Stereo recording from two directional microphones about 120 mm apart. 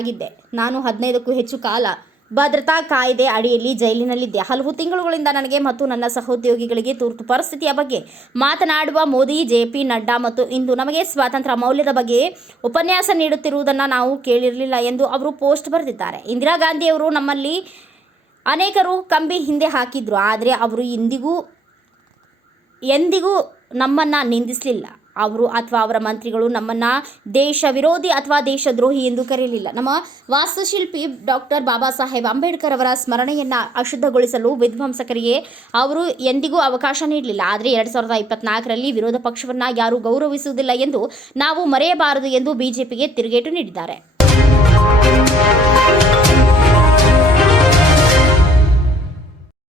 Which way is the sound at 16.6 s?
15° right (ahead or behind).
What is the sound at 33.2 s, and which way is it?
A woman's voice, 30° right (ahead or behind).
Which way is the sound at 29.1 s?
35° right (ahead or behind).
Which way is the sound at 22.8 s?
15° right (ahead or behind).